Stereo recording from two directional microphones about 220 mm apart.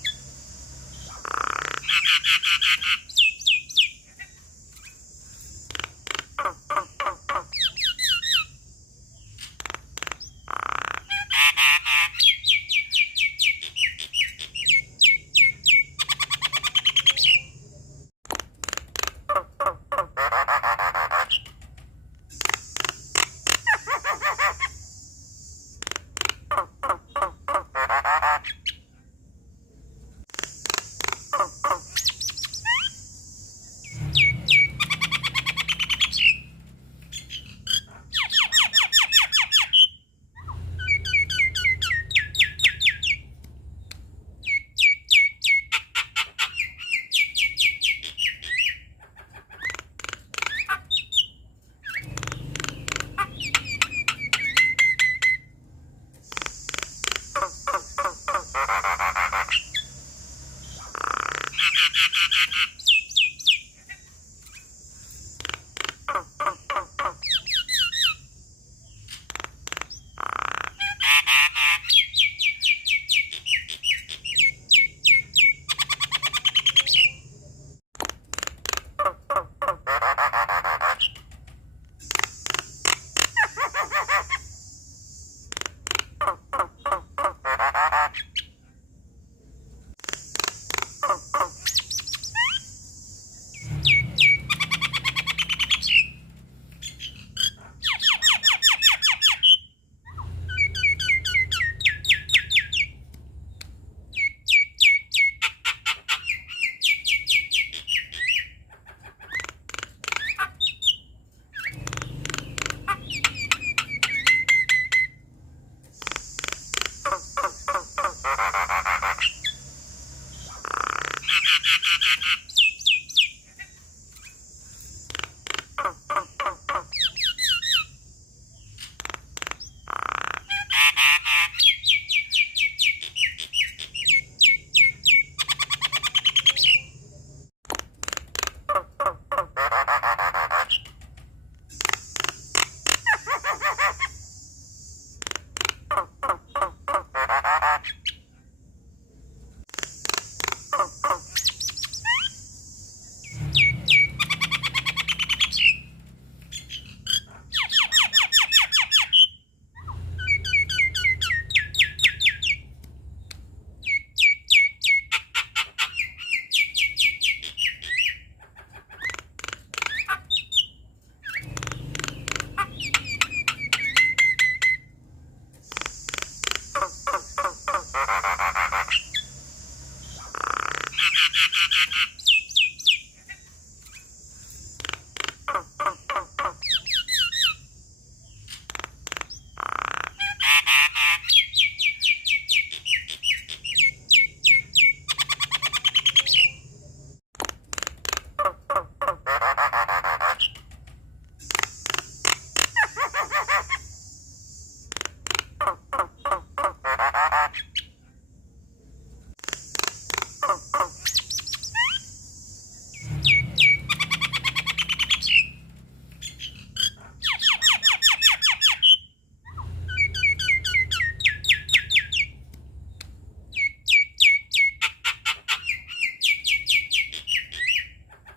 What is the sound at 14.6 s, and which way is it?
Bird, 10° right (ahead or behind).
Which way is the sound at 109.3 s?
5° left (ahead or behind).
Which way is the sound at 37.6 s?
10° right (ahead or behind).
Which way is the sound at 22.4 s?
15° right (ahead or behind).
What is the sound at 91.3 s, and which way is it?
Chirp, 15° right (ahead or behind).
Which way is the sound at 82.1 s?
15° right (ahead or behind).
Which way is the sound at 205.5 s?
10° right (ahead or behind).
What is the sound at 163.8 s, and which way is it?
Chirp, 5° left (ahead or behind).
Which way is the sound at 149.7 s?
15° right (ahead or behind).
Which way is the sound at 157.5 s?
10° right (ahead or behind).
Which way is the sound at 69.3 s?
5° right (ahead or behind).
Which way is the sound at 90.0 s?
15° right (ahead or behind).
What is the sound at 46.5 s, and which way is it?
Bird, 35° left (ahead or behind).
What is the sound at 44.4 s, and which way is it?
Chirp, 5° left (ahead or behind).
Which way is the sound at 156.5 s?
30° left (ahead or behind).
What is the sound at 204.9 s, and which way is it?
Scissors, 10° right (ahead or behind).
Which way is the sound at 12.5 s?
30° left (ahead or behind).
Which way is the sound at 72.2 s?
30° left (ahead or behind).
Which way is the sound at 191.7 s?
30° left (ahead or behind).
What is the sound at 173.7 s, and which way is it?
Music, centre (ahead or behind).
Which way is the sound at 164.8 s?
Centre (ahead or behind).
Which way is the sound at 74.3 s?
10° right (ahead or behind).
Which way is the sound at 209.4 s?
15° right (ahead or behind).